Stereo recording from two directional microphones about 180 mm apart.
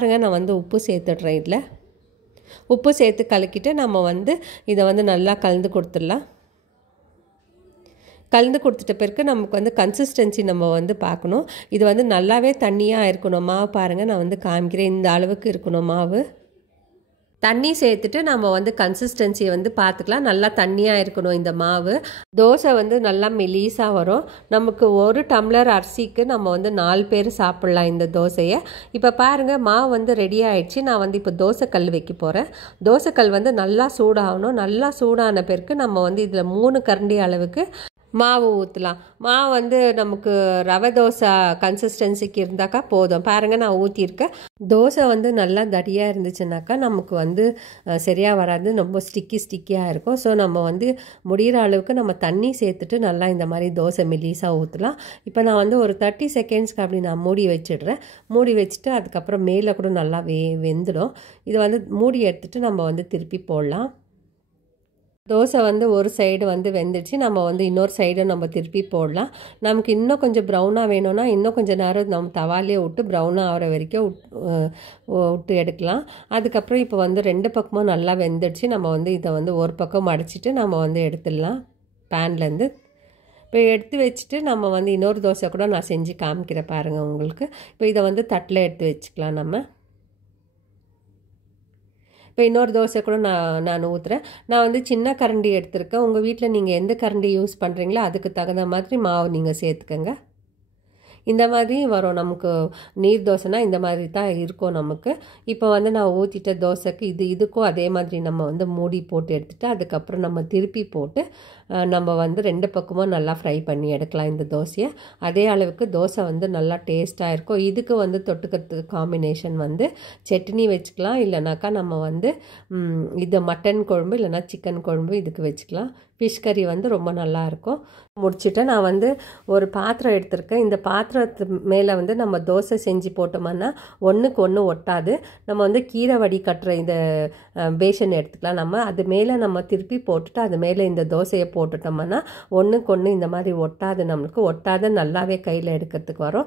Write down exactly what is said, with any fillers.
நான் வந்து உப்பு சேர்த்துடுறேன். இதில் உப்பு சேர்த்து கலக்கிட்டு நம்ம வந்து இதை வந்து நல்லா கலந்து கொடுத்துடலாம். கலந்து கொடுத்துட்ட பிறகு நமக்கு வந்து கன்சிஸ்டன்சி நம்ம வந்து பார்க்கணும். இது வந்து நல்லாவே தண்ணியாக இருக்கணும். மாவு பாருங்கள், நான் வந்து காமிக்கிறேன். இந்த அளவுக்கு இருக்கணும் மாவு. தண்ணி சேர்த்துட்டு நம்ம வந்து கன்சிஸ்டன்சியை வந்து பார்த்துக்கலாம். நல்லா தண்ணியாக இருக்கணும் இந்த மாவு. தோசை வந்து நல்லா மெலிசாக வரும். நமக்கு ஒரு டம்ளர் அரிசிக்கு நம்ம வந்து நாலு பேர் சாப்பிட்லாம் இந்த தோசையை. இப்போ பாருங்கள், மாவு வந்து ரெடி ஆகிடுச்சு. நான் வந்து இப்போ தோசைக்கல் வைக்க போகிறேன். தோசைக்கல் வந்து நல்லா சூடாகணும். நல்லா சூடான பிறகு நம்ம வந்து இதில் மூணு கரண்டி அளவுக்கு மாவு ஊற்றலாம். மாவு வந்து நமக்கு ரவை தோசை கன்சிஸ்டன்சிக்கு இருந்தாக்கா போதும். பாருங்கள், நான் ஊற்றிருக்கேன். தோசை வந்து நல்லா தடியாக இருந்துச்சுனாக்கா நமக்கு வந்து சரியாக வராது, ரொம்ப ஸ்டிக்கி ஸ்டிக்கியாக இருக்கும். ஸோ நம்ம வந்து முடிகிற அளவுக்கு நம்ம தண்ணி சேர்த்துட்டு நல்லா இந்த மாதிரி தோசை மெலிசாக ஊற்றலாம். இப்போ நான் வந்து ஒரு தேர்ட்டி செகண்ட்ஸ்க்கு அப்படி நான் மூடி வச்சிடுறேன். மூடி வச்சுட்டு அதுக்கப்புறம் மேலே கூட நல்லா வே வெந்துடும். இதை வந்து மூடி எடுத்துகிட்டு நம்ம வந்து திருப்பி போடலாம். தோசை வந்து ஒரு சைடு வந்து வெந்துடுச்சு. நம்ம வந்து இன்னொரு சைடு நம்ம திருப்பி போடலாம். நமக்கு இன்னும் கொஞ்சம் ப்ரௌனாக வேணும்னா இன்னும் கொஞ்சம் நேரம் நம்ம தவாலையே விட்டு ப்ரௌனாக ஆகிற வரைக்கும் விட்டு எடுக்கலாம். அதுக்கப்புறம் இப்போ வந்து ரெண்டு பக்கமும் நல்லா வெந்துடுச்சு. நம்ம வந்து இதை வந்து ஒரு பக்கம் மடிச்சிட்டு நம்ம வந்து எடுத்துடலாம் பேன்லேருந்து. இப்போ எடுத்து வச்சுட்டு நம்ம வந்து இன்னொரு தோசை கூட நான் செஞ்சு காமிக்கிறேன் பாருங்கள் உங்களுக்கு. இப்போ இதை வந்து தட்டில் எடுத்து வச்சுக்கலாம் நம்ம. இப்போ இன்னொரு தோசை கூட நான் நான் ஊற்றுறேன். நான் வந்து சின்ன கரண்டி எடுத்துருக்கேன். உங்கள் வீட்டில் நீங்கள் எந்த கரண்டி யூஸ் பண்ணுறீங்களோ அதுக்கு தகுந்த மாதிரி மாவு நீங்கள் சேர்த்துக்கங்க. இந்த மாதிரி வரும் நமக்கு நீர் தோசைனா இந்த மாதிரி தான் இருக்கும் நமக்கு. இப்போ வந்து நான் ஊற்றிட்ட தோசைக்கு இது இதுக்கும் அதே மாதிரி நம்ம வந்து மூடி போட்டு எடுத்துகிட்டு அதுக்கப்புறம் நம்ம திருப்பி போட்டு நம்ம வந்து ரெண்டு பக்கமும் நல்லா ஃப்ரை பண்ணி எடுக்கலாம் இந்த தோசையை. அதே அளவுக்கு தோசை வந்து நல்லா டேஸ்ட்டாக இருக்கும். இதுக்கு வந்து தொட்டுக்கிறதுக்கு காம்பினேஷன் வந்து சட்னி வச்சுக்கலாம். இல்லைனாக்கா நம்ம வந்து இது மட்டன் குழம்பு இல்லைனா சிக்கன் குழம்பு இதுக்கு வச்சுக்கலாம். ஃபிஷ் கறி வந்து ரொம்ப நல்லாயிருக்கும். முடிச்சுட்டு நான் வந்து ஒரு பாத்திரம் எடுத்திருக்கேன். இந்த பாத்திரத்து மேலே வந்து நம்ம தோசை செஞ்சு போட்டோம்னா ஒன்றுக்கு ஒன்று ஒட்டாது. நம்ம வந்து கீரை வடி கட்டுற இந்த பேஷன் எடுத்துக்கலாம். நம்ம அது மேலே நம்ம திருப்பி போட்டுட்டு அது மேலே இந்த தோசையை போட்டுட்டோம்னா ஒன்றுக்கு ஒன்று இந்த மாதிரி ஒட்டாது. நம்மளுக்கு ஒட்டாத நல்லாவே கையில் எடுக்கிறதுக்கு வரும்.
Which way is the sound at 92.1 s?
35° right (ahead or behind).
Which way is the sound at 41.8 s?
40° right (ahead or behind).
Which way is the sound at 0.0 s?
45° right (ahead or behind).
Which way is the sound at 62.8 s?
35° right (ahead or behind).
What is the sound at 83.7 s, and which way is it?
Speech, 35° right (ahead or behind).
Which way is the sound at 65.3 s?
30° right (ahead or behind).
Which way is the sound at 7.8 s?
45° right (ahead or behind).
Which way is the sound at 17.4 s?
40° right (ahead or behind).